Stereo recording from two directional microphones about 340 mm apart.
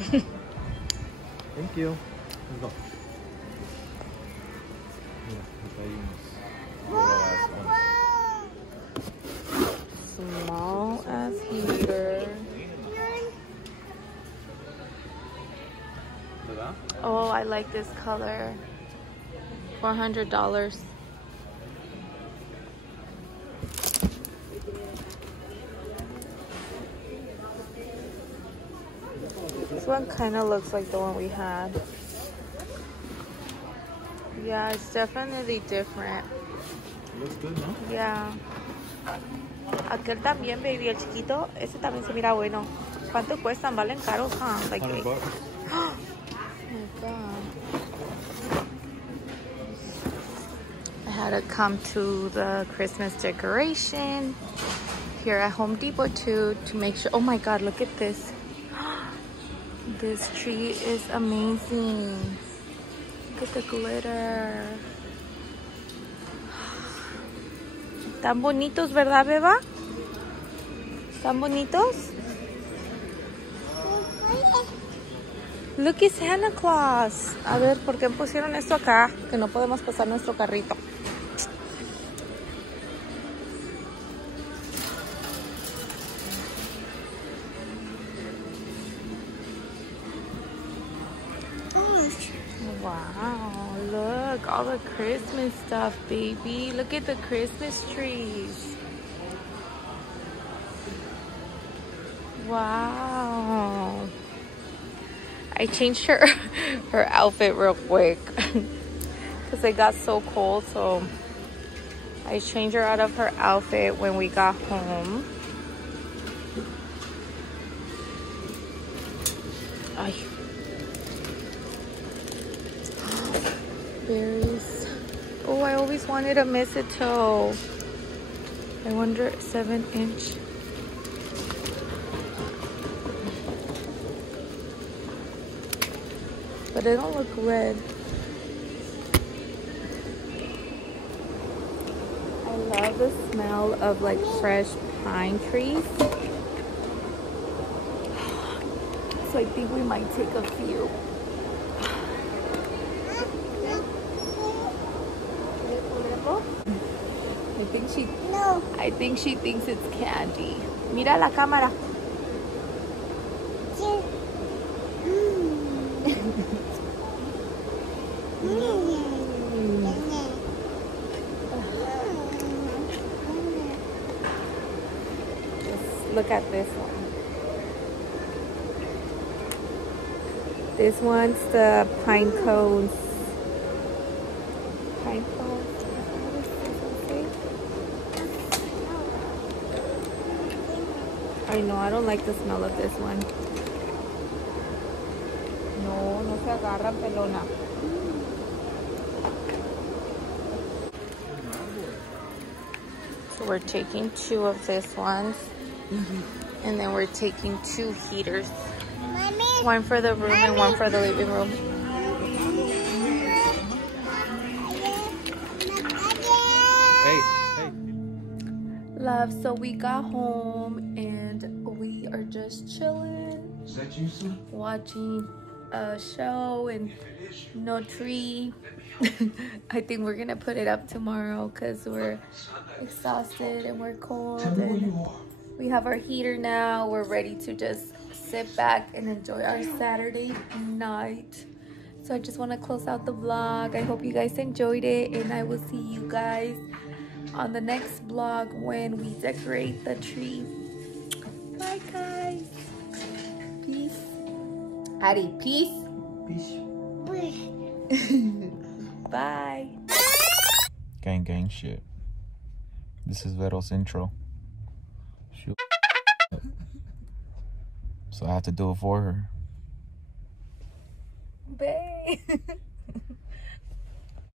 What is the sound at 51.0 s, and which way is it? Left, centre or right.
Speech, centre.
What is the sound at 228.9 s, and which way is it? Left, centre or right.
A woman's voice, centre.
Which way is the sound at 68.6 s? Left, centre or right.
Centre.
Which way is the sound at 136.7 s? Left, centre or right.
Centre.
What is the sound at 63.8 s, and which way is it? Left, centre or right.
Speech, centre.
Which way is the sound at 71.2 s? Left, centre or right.
Centre.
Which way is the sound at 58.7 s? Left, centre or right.
Centre.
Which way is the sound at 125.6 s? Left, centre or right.
Centre.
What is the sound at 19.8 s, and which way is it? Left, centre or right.
A woman's voice, centre.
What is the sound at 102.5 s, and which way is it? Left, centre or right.
Cat, centre.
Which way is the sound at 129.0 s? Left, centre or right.
Centre.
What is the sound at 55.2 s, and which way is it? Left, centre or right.
Speech, centre.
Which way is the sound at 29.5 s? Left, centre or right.
Centre.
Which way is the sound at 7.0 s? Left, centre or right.
Right.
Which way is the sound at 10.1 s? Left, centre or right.
Centre.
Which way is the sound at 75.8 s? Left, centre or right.
Centre.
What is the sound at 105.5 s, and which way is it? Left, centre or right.
A woman's voice, centre.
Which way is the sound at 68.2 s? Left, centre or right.
Centre.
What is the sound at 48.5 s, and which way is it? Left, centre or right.
Vehicle, centre.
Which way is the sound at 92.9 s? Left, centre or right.
Centre.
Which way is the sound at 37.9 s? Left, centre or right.
Centre.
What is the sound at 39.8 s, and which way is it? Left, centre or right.
Speech, centre.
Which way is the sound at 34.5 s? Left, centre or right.
Centre.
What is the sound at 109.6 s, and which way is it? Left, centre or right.
A woman's voice, centre.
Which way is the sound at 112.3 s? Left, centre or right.
Centre.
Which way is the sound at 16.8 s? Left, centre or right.
Centre.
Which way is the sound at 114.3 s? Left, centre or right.
Centre.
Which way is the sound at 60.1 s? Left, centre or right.
Centre.